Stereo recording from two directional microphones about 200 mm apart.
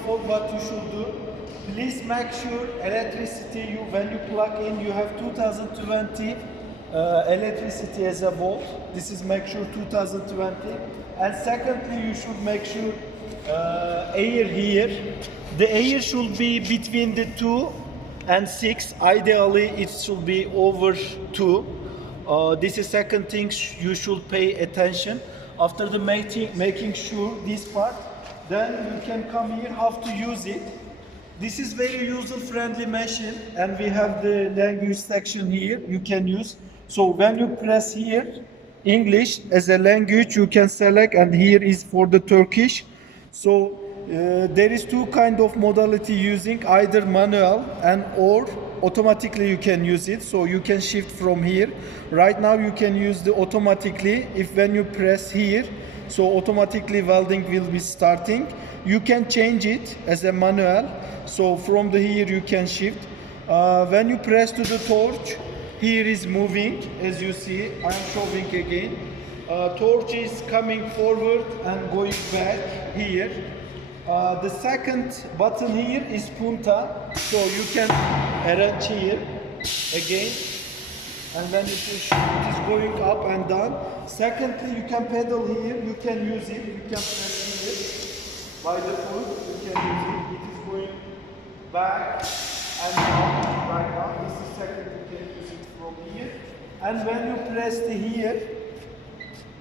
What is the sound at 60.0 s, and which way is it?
Speech, 70° right (ahead or behind).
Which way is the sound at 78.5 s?
45° right (ahead or behind).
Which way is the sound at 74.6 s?
45° right (ahead or behind).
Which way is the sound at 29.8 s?
5° left (ahead or behind).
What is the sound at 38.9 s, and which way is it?
A man's voice, 50° right (ahead or behind).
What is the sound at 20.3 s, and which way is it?
A man's voice, 50° right (ahead or behind).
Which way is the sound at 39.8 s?
60° right (ahead or behind).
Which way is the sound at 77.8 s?
65° right (ahead or behind).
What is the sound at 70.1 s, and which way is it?
A man's voice, 50° right (ahead or behind).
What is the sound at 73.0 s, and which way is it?
A man's voice, 50° right (ahead or behind).